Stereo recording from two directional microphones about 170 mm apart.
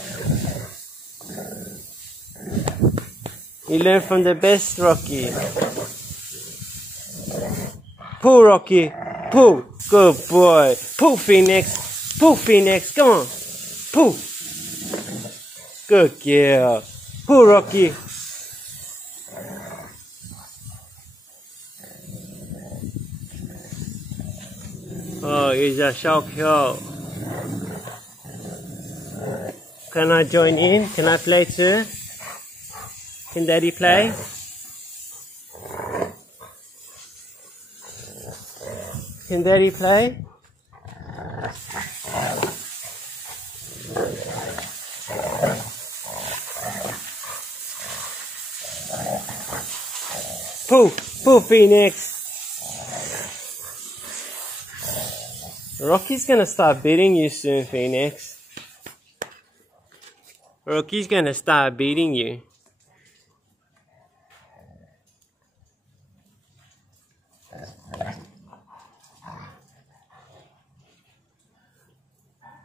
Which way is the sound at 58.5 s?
50° right (ahead or behind).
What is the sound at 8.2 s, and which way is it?
Speech, 10° left (ahead or behind).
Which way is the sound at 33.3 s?
15° left (ahead or behind).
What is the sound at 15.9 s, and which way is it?
Speech, 10° left (ahead or behind).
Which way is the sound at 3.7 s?
10° left (ahead or behind).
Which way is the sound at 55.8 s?
15° left (ahead or behind).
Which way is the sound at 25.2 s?
Centre (ahead or behind).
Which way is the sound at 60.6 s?
Centre (ahead or behind).